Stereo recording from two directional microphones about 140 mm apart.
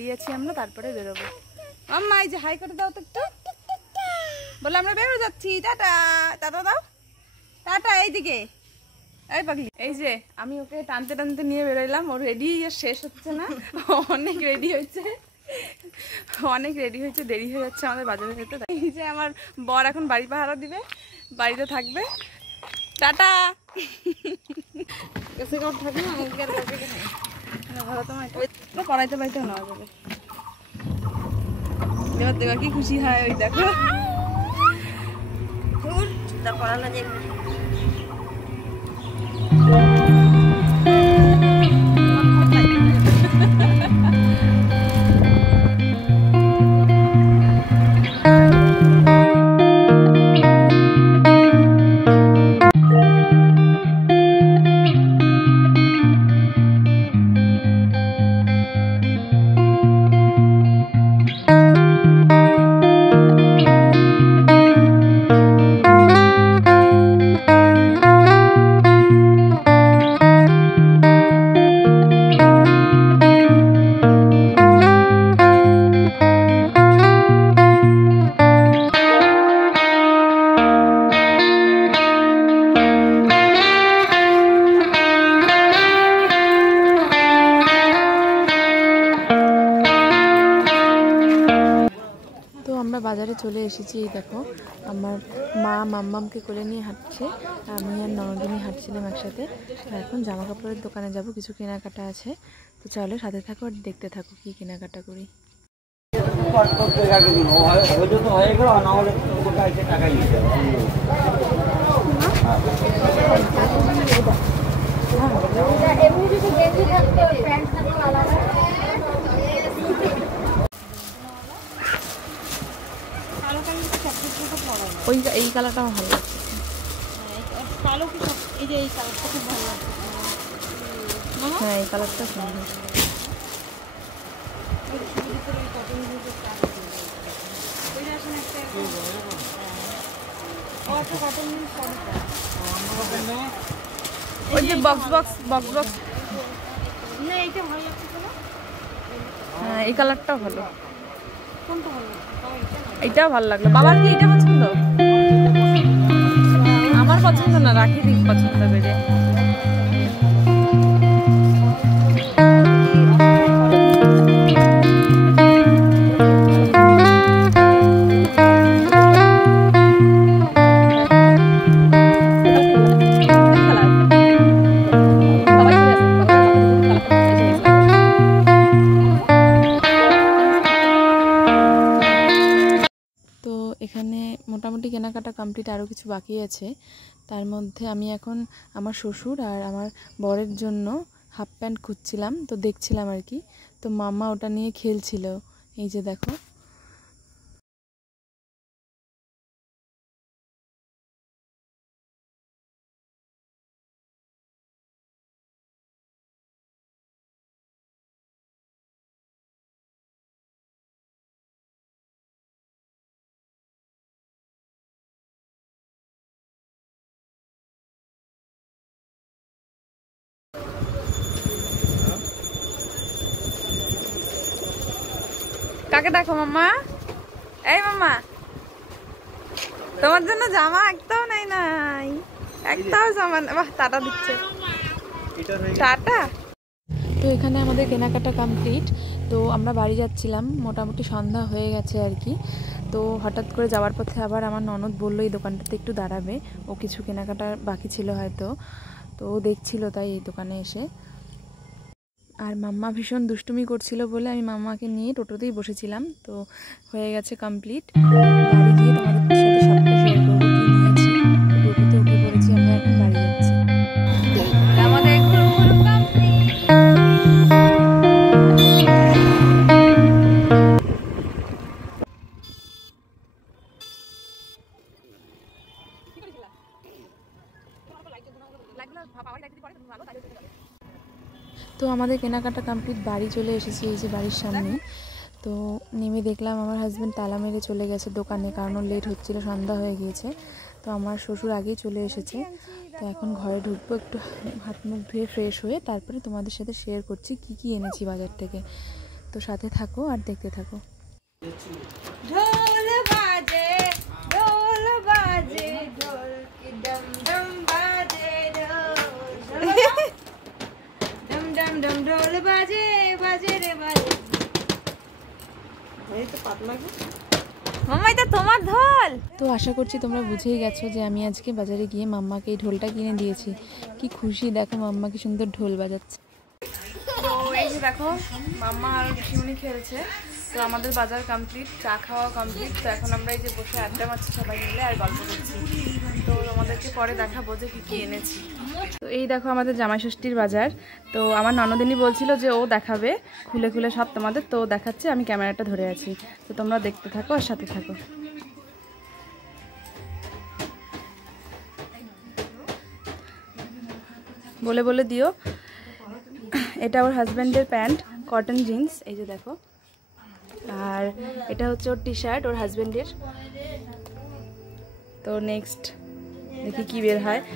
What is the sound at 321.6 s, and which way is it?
Speech, 40° left (ahead or behind).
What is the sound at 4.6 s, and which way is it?
A woman's voice, 30° right (ahead or behind).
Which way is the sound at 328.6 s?
20° right (ahead or behind).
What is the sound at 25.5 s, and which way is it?
Speech, 30° left (ahead or behind).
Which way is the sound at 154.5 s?
Centre (ahead or behind).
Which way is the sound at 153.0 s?
15° right (ahead or behind).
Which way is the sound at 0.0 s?
15° right (ahead or behind).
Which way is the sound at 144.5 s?
10° right (ahead or behind).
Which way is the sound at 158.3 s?
Centre (ahead or behind).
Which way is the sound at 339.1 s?
5° left (ahead or behind).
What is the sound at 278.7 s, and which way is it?
Speech, 15° right (ahead or behind).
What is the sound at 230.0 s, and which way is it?
A man's voice, 15° right (ahead or behind).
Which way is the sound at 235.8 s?
Centre (ahead or behind).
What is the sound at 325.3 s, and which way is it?
Speech, 50° left (ahead or behind).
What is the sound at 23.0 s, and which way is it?
Speech, 35° left (ahead or behind).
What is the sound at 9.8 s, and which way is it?
A woman's voice, 15° right (ahead or behind).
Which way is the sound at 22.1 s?
5° left (ahead or behind).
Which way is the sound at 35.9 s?
30° left (ahead or behind).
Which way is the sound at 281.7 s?
25° left (ahead or behind).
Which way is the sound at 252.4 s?
20° left (ahead or behind).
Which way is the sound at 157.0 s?
30° right (ahead or behind).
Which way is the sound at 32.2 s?
25° right (ahead or behind).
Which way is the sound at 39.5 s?
Centre (ahead or behind).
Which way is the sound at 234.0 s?
10° left (ahead or behind).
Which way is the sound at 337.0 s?
15° right (ahead or behind).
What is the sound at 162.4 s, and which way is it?
Music, centre (ahead or behind).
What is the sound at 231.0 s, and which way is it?
A child's voice, 5° right (ahead or behind).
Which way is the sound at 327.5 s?
15° right (ahead or behind).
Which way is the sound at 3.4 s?
5° left (ahead or behind).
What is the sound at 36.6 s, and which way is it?
Speech, 5° left (ahead or behind).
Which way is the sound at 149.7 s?
20° right (ahead or behind).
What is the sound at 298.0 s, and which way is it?
A woman's voice, 35° left (ahead or behind).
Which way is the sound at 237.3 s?
30° left (ahead or behind).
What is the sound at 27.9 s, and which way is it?
Speech, 20° right (ahead or behind).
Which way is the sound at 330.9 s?
15° right (ahead or behind).